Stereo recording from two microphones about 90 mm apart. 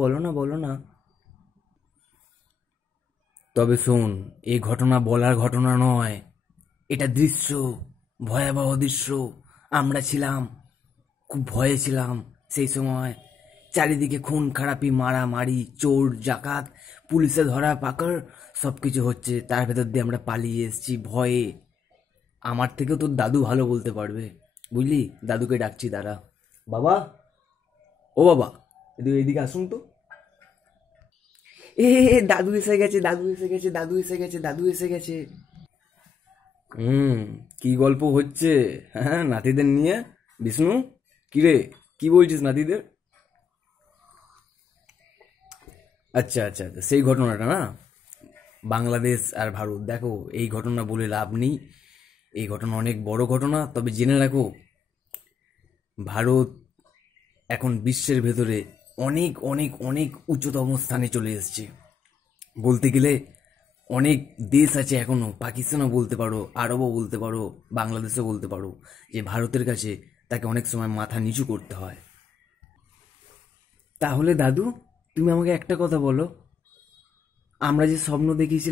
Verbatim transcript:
बोलो ना बोलो ना। তবে শোন, এই ঘটনা বলার ঘটনা নয়, এটা দৃশ্য, ভয়াবহ দৃশ্য। আমরা ছিলাম, খুব ভয়ে ছিলাম সেই সময়। চারিদিকে খুন খারাপি, মারামারি, চোর ডাকাত, পুলিশে ধরা পাকড় সব কিছু হচ্ছে। তার ভেতর দিয়ে আমরা পালিয়ে এসেছি ভয়ে। আমার থেকেও তোর দাদু ভালো বলতে পারবে, বুঝলি? দাদুকে ডাকছি, দাঁড়া। বাবা, ও বাবা, এদিকে এদিকে আসুন তো। এ দাদু এসে গেছে, দাদু এসে গেছে, দাদু এসে গেছে, দাদু এসে গেছে। হুম, কি গল্প হচ্ছে হ্যাঁ নাতিদের নিয়ে? বিষ্ণু, কিরে কি বলছিস নাতিদের? আচ্ছা আচ্ছা আচ্ছা, সেই ঘটনাটা না, বাংলাদেশ আর ভারত। দেখো, এই ঘটনা বলে লাভ নেই, এই ঘটনা অনেক বড় ঘটনা। তবে জেনে রাখো, ভারত এখন বিশ্বের ভেতরে অনেক অনেক অনেক উচ্চতম স্থানে চলে এসছে। বলতে গেলে অনেক দেশ আছে এখনও, পাকিস্তানও বলতে পারো, আরবও বলতে পারো, বাংলাদেশও বলতে পারো, যে ভারতের কাছে তাকে অনেক সময় মাথা নিচু করতে হয়। তাহলে দাদু, তুমি আমাকে একটা কথা বলো, আমরা যে স্বপ্ন দেখিয়েছিলাম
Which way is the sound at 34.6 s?
Centre (ahead or behind).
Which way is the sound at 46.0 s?
10° right (ahead or behind).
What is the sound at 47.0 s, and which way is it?
Speech, 20° right (ahead or behind).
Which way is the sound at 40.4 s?
20° right (ahead or behind).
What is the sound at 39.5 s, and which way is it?
Speech, 5° right (ahead or behind).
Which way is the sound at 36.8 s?
20° right (ahead or behind).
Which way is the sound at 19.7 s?
Centre (ahead or behind).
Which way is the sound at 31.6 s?
10° right (ahead or behind).